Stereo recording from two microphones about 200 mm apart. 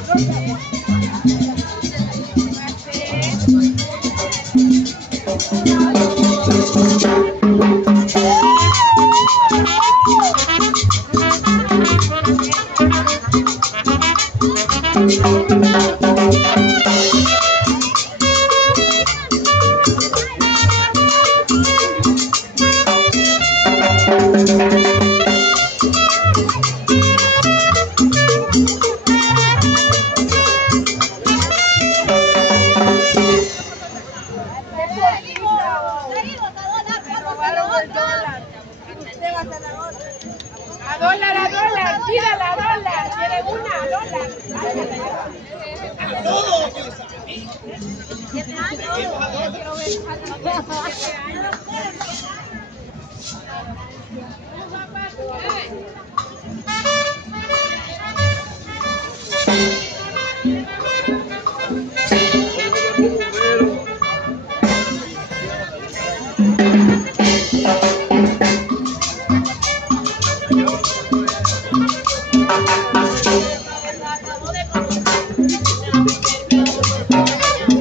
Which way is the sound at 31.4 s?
35° right (ahead or behind).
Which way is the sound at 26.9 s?
30° right (ahead or behind).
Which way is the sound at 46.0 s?
40° right (ahead or behind).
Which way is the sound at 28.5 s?
20° right (ahead or behind).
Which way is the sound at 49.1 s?
35° right (ahead or behind).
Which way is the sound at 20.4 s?
30° right (ahead or behind).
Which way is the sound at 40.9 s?
15° right (ahead or behind).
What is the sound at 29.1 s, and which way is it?
Music, 35° right (ahead or behind).